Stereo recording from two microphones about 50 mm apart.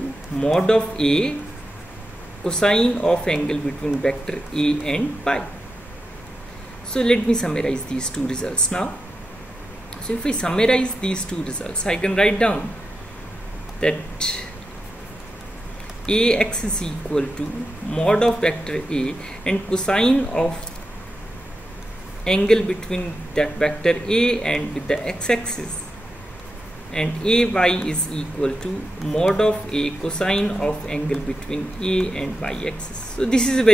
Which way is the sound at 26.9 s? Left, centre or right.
Centre.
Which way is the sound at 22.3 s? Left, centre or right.
Centre.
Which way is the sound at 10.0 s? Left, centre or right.
Centre.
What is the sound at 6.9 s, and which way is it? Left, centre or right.
Speech, centre.